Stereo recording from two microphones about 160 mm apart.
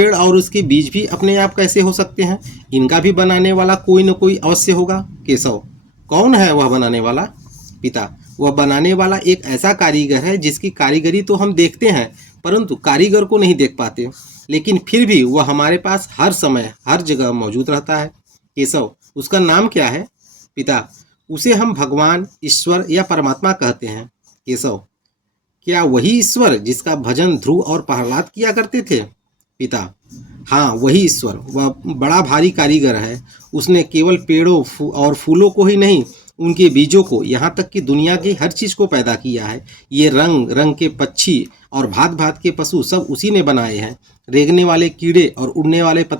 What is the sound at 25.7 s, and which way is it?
A man's voice, 60° right (ahead or behind).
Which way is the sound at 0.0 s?
60° right (ahead or behind).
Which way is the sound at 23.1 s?
60° right (ahead or behind).